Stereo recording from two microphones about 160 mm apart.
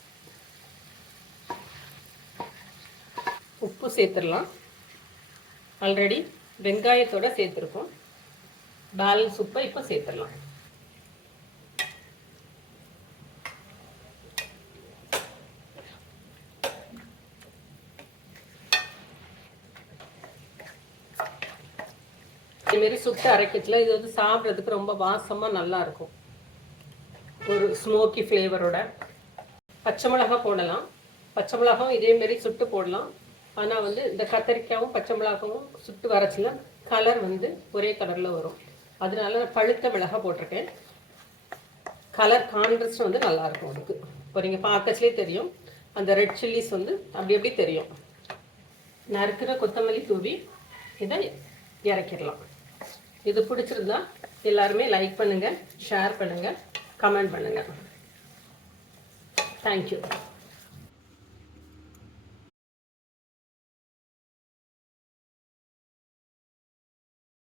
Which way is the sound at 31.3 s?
30° left (ahead or behind).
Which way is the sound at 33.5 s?
35° left (ahead or behind).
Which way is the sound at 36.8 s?
30° left (ahead or behind).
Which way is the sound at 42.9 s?
25° left (ahead or behind).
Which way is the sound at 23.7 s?
25° left (ahead or behind).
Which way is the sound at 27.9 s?
20° left (ahead or behind).